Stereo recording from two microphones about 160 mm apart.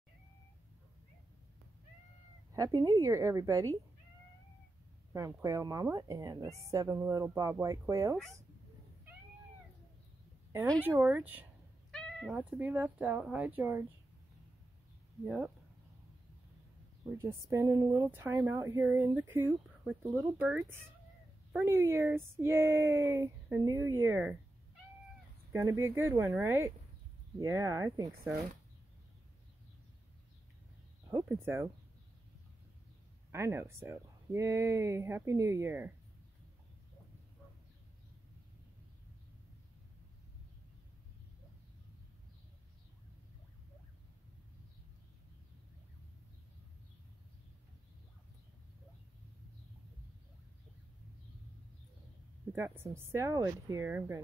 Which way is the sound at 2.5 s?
20° right (ahead or behind).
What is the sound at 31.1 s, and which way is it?
Speech, 20° right (ahead or behind).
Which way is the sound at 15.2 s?
5° right (ahead or behind).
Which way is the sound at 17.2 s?
15° right (ahead or behind).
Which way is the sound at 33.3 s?
15° right (ahead or behind).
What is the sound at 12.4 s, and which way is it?
Speech, 10° right (ahead or behind).